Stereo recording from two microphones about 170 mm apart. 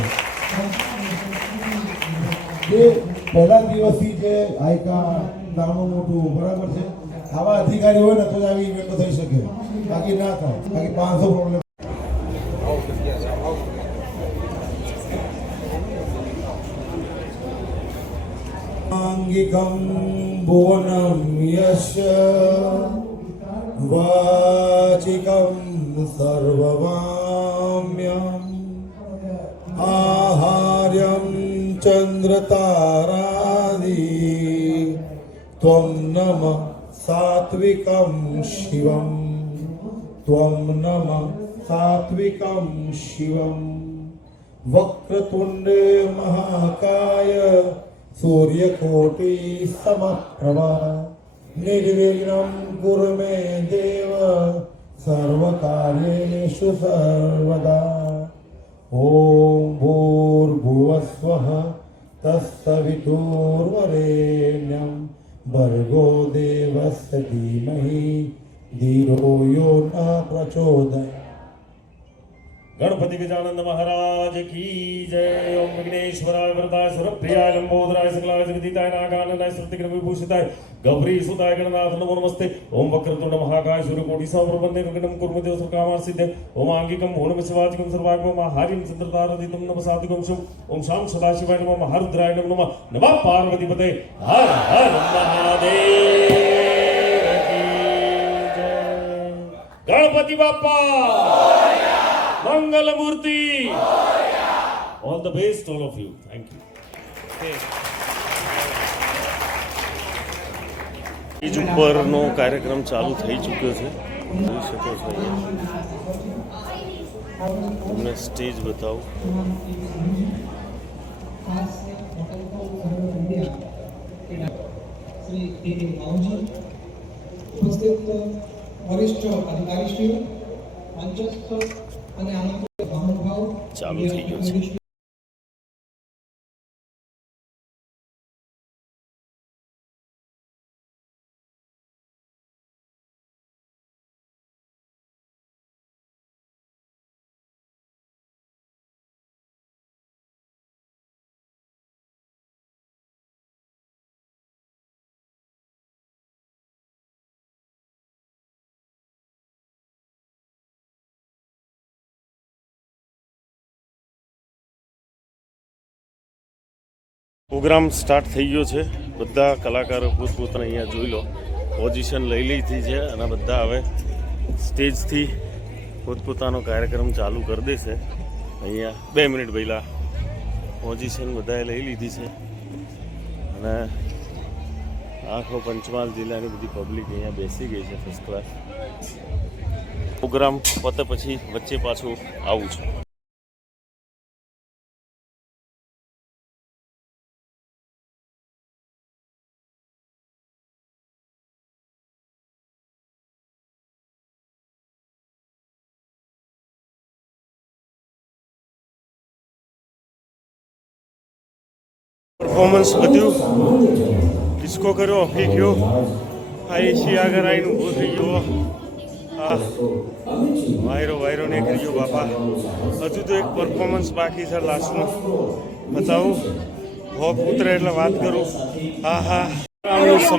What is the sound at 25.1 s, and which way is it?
Mantra, 75° left (ahead or behind).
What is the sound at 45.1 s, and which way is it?
Mantra, 75° left (ahead or behind).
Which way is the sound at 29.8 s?
65° left (ahead or behind).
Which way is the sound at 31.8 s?
70° left (ahead or behind).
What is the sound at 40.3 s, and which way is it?
Mantra, 70° left (ahead or behind).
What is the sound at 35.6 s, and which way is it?
Mantra, 70° left (ahead or behind).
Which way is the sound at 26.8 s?
75° left (ahead or behind).